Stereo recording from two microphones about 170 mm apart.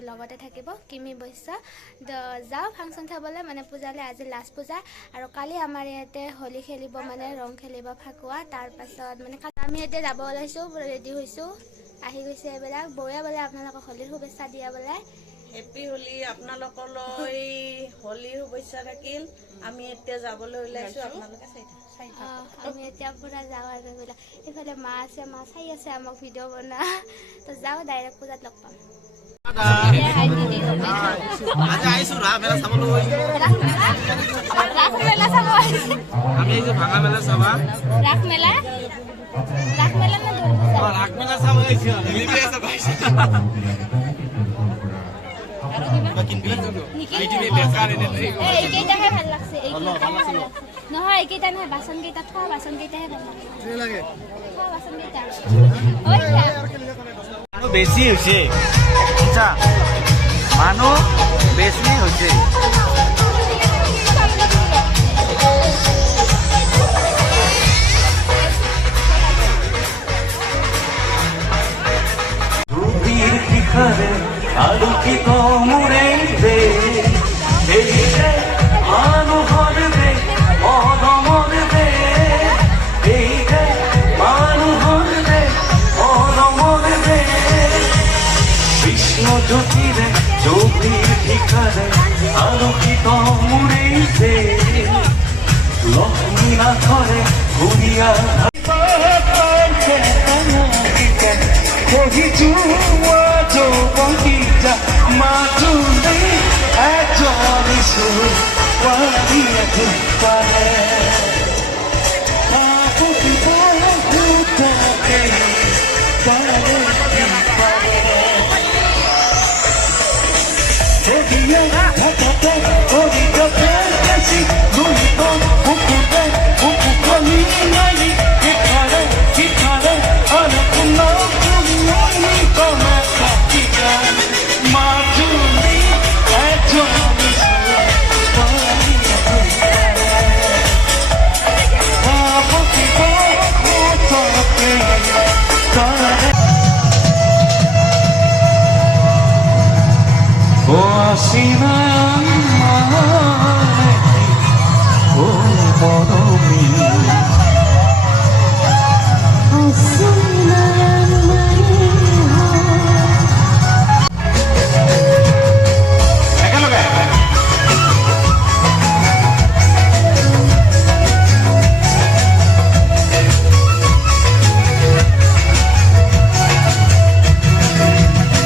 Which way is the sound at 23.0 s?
25° left (ahead or behind).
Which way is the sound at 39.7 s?
35° left (ahead or behind).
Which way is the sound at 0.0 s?
5° left (ahead or behind).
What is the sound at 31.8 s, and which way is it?
Speech, centre (ahead or behind).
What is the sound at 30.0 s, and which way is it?
Speech, 35° left (ahead or behind).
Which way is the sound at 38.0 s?
30° left (ahead or behind).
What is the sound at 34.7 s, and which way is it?
A child's voice, 20° left (ahead or behind).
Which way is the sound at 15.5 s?
10° left (ahead or behind).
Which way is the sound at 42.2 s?
Centre (ahead or behind).